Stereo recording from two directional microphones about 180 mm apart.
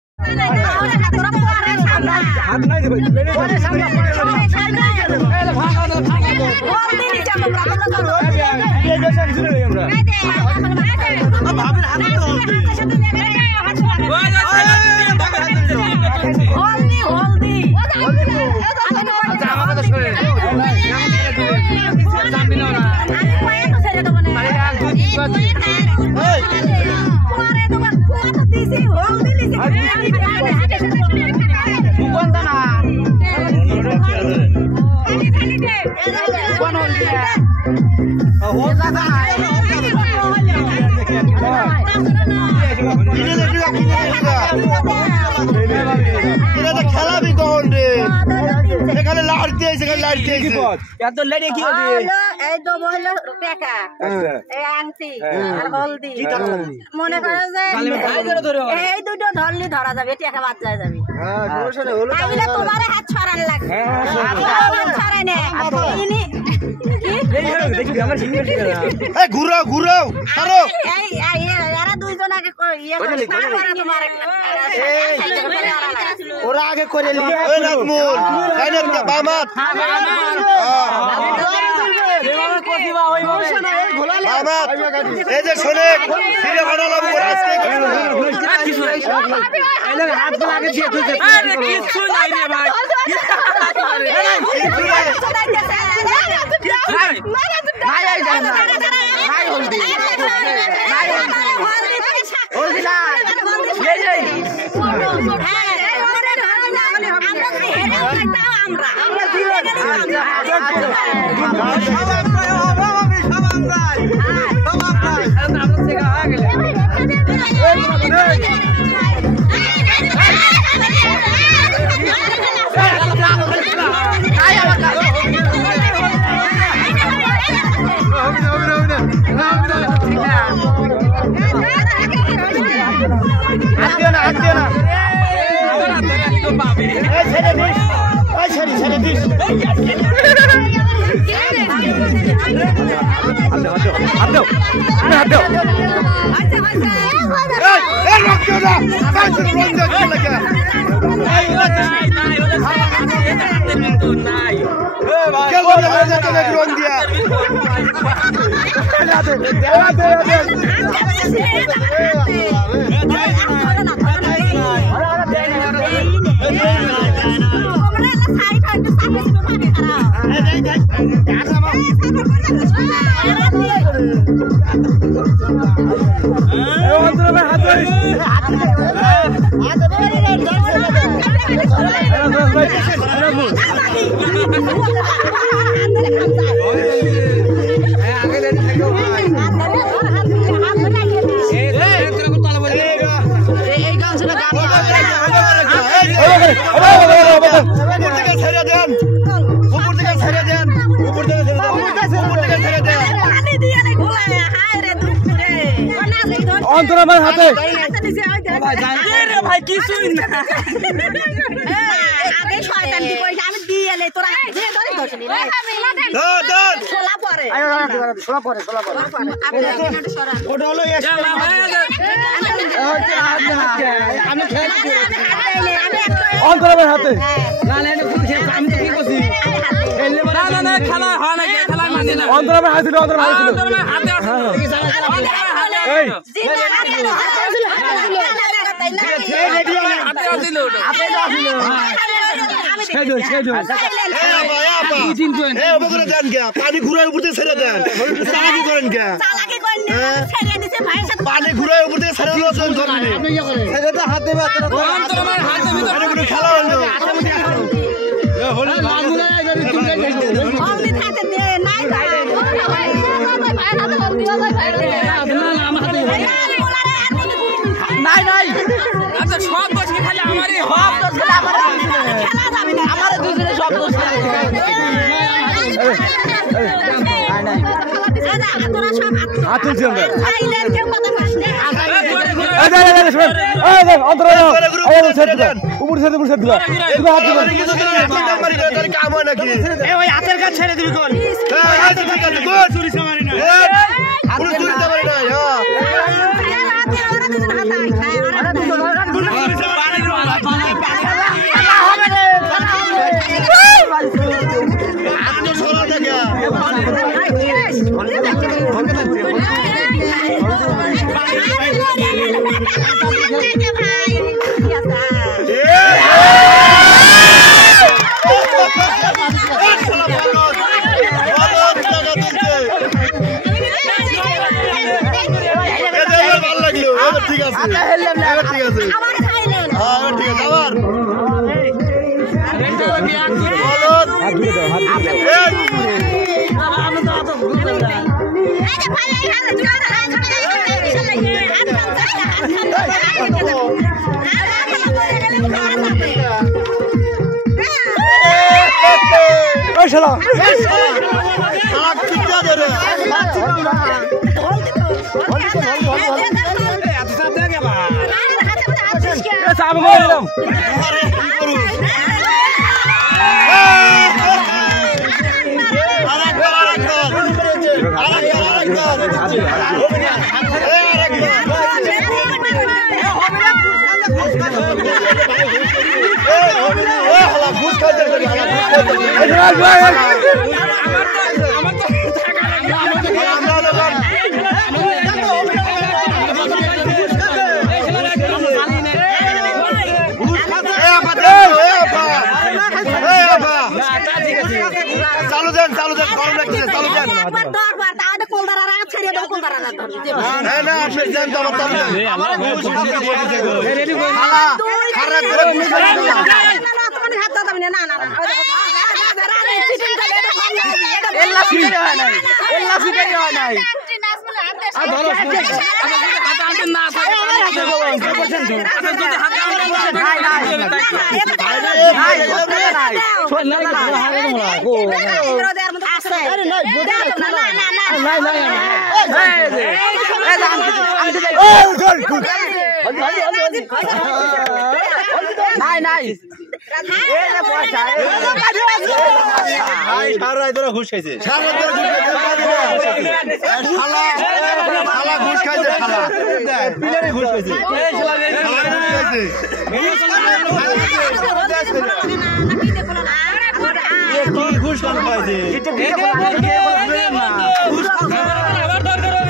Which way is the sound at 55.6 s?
15° left (ahead or behind).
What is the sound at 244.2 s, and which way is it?
Speech, 30° left (ahead or behind).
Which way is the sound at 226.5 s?
35° right (ahead or behind).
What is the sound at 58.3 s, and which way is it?
Speech, 40° left (ahead or behind).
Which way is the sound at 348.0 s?
70° left (ahead or behind).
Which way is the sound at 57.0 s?
10° left (ahead or behind).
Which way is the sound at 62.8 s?
20° left (ahead or behind).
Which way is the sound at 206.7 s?
30° right (ahead or behind).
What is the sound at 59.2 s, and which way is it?
A woman's voice, 25° left (ahead or behind).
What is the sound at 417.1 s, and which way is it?
Speech, 35° right (ahead or behind).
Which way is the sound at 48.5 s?
15° left (ahead or behind).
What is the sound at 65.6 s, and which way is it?
Speech, 25° right (ahead or behind).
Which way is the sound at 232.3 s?
35° right (ahead or behind).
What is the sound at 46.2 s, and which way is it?
Music, 20° left (ahead or behind).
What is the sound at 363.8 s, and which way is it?
Music, 35° left (ahead or behind).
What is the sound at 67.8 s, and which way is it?
Speech, 5° right (ahead or behind).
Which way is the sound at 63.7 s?
35° right (ahead or behind).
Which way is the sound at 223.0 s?
35° left (ahead or behind).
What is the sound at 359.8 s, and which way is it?
Speech, 10° left (ahead or behind).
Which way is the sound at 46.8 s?
Centre (ahead or behind).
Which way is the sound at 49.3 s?
15° left (ahead or behind).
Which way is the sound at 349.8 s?
10° left (ahead or behind).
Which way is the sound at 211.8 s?
40° left (ahead or behind).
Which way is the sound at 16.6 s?
30° left (ahead or behind).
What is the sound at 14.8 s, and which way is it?
Music, 35° left (ahead or behind).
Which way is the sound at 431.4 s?
40° right (ahead or behind).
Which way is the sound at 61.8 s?
20° right (ahead or behind).